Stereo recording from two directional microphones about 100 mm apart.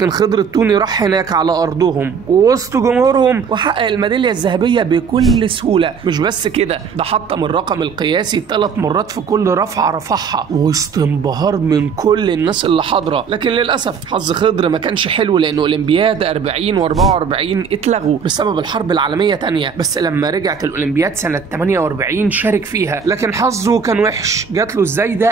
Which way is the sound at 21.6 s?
25° right (ahead or behind).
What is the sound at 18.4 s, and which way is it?
Speech, 50° right (ahead or behind).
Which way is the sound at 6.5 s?
90° right.